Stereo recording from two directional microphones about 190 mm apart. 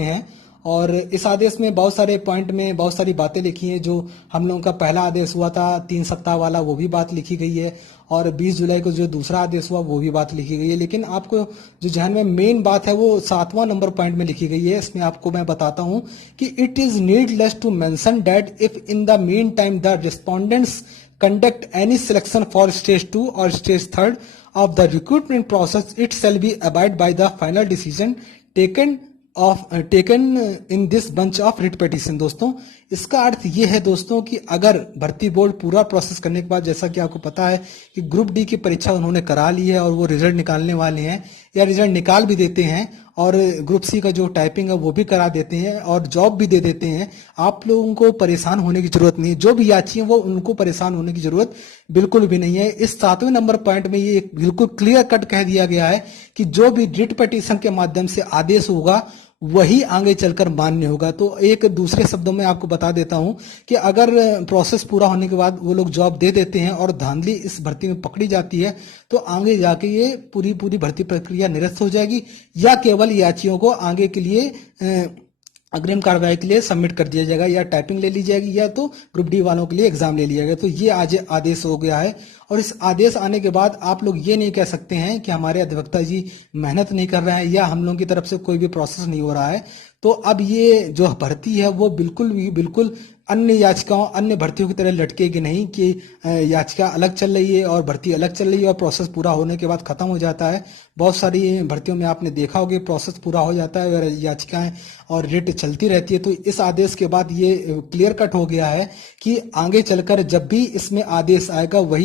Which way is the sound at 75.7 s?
35° left (ahead or behind).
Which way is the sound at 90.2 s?
40° left (ahead or behind).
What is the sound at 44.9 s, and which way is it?
A man's voice, 40° left (ahead or behind).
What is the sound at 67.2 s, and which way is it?
A man's voice, 40° left (ahead or behind).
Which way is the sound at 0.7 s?
35° left (ahead or behind).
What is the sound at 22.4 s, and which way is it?
Speech, 40° left (ahead or behind).